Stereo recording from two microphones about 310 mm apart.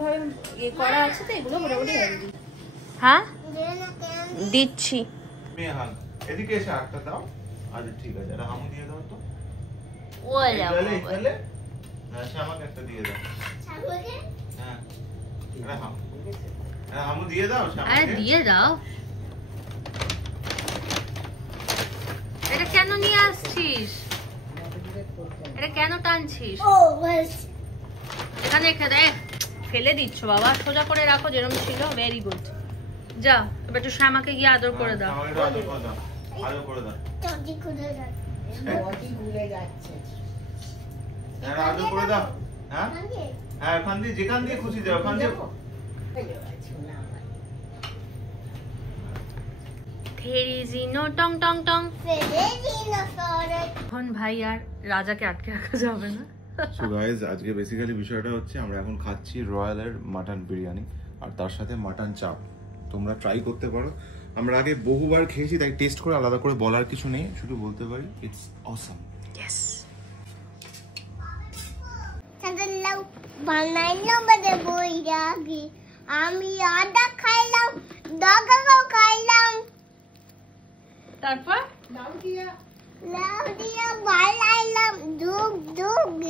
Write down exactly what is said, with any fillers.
ये করা আছে তো এগুলো মোটামুটি হেলদি। হ্যাঁ দিচ্ছি। মেহান এদিকে এসে একটা দাও। আচ্ছা ঠিক আছে, এটা হামু দিয়ে দাও তো। ওলা চলে চলে হ্যাঁ আমাকে একটা দিয়ে দাও। ছাগলকে হ্যাঁ এটা হামু এটা হামু দিয়ে দাও আমাকে। আরে দিয়ে দাও। এটা কেন নিয়ে আসছিস? এটা কেন টানছিস? ও বাস এখানে রেখে দে। ফেলে দিচ্ছ বাবা, সোজা করে রাখো যেরকম ছিল। Very good. যা এবার একটু শ্যামাকে গিয়ে আদর করে দাও। আদর করে দাও, আদর করে দাও। চটি খুলে যাচ্ছে, বডি ভুলে যাচ্ছে। হ্যাঁ আদর করে দাও। হ্যাঁ হ্যাঁ ওখান দিয়ে যেখান দিয়ে খুশি যাও ওখান দিয়ে। ফেরিজিনো টং টং টং। ফেরিজিনো ফরে। এখন ভাই আর রাজাকে আটকে রাখা যাবে না। সো গাইস আজকে বেসিক্যালি বিষয়টা হচ্ছে আমরা এখন খাচ্ছি রয়্যালের মাটন বিরিয়ানি আর তার সাথে মাটন চাপ। তোমরা ট্রাই করতে পারো। আমরা আগে বহুবার খেয়েছি তাই টেস্ট করে আলাদা করে বলার কিছু নেই, শুধু বলতে পারি ইটস অসাম। ইয়েস সাদালাও বানাইলো বড় বইরাগি আমি আদা খাইলাম দাগাও খাইলাম তারপর লাউ দিয়া লাউ দিয়া বানাইলাম দুধ দুধ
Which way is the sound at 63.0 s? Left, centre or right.
Right.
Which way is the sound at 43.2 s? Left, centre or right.
Centre.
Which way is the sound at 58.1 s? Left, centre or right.
Right.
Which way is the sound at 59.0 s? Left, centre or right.
Centre.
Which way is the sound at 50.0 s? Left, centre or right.
Centre.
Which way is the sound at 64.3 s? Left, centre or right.
Right.